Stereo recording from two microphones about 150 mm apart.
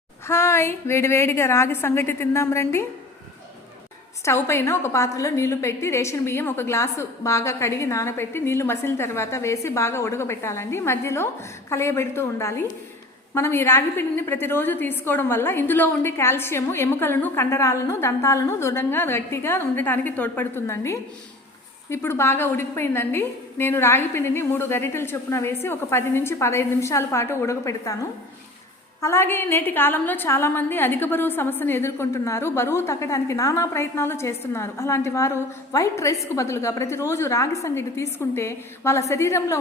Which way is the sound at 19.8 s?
10° left (ahead or behind).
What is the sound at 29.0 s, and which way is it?
A woman's voice, 15° left (ahead or behind).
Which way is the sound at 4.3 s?
15° left (ahead or behind).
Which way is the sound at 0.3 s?
15° left (ahead or behind).